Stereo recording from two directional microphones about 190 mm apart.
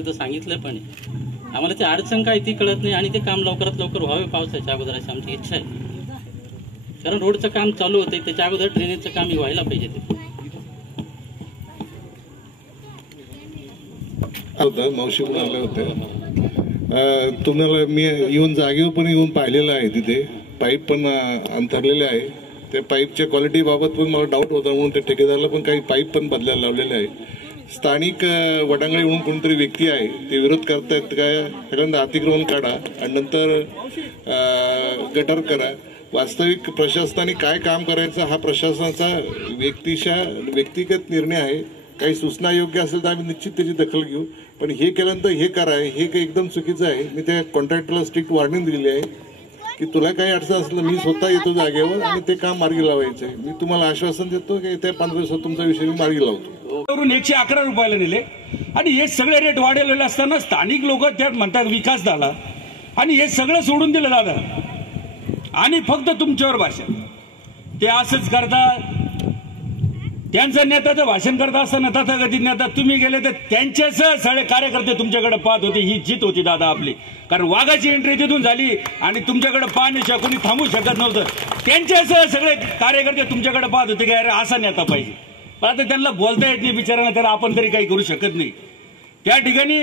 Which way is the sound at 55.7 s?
40° left (ahead or behind).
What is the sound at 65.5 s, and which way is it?
A man's voice, 40° left (ahead or behind).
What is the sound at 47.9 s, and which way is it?
Speech, 40° left (ahead or behind).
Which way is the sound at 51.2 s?
35° left (ahead or behind).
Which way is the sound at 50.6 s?
65° left (ahead or behind).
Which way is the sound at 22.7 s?
65° left (ahead or behind).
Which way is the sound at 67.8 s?
40° left (ahead or behind).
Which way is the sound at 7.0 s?
65° left (ahead or behind).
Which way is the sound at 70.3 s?
40° left (ahead or behind).